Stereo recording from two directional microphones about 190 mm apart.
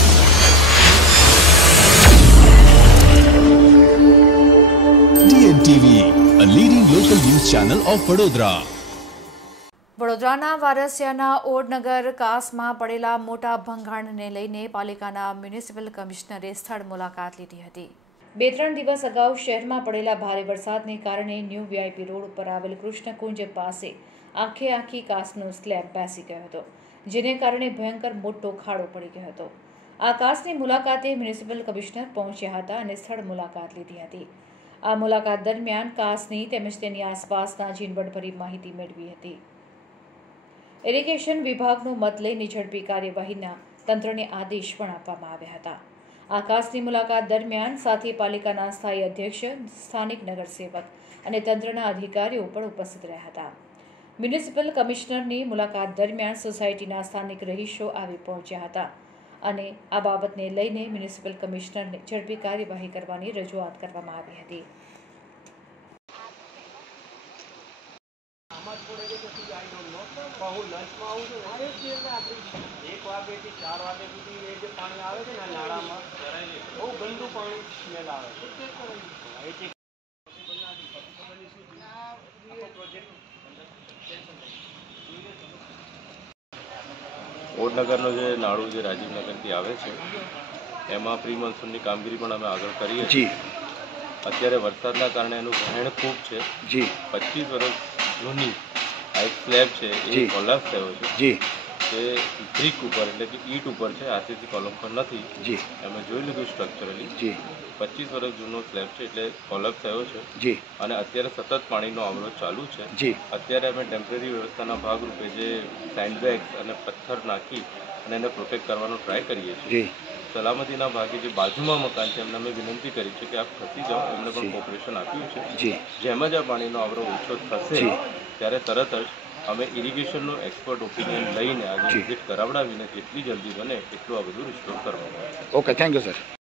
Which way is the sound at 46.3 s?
30° right (ahead or behind).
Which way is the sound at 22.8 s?
25° right (ahead or behind).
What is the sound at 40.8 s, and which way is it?
A woman's voice, 30° right (ahead or behind).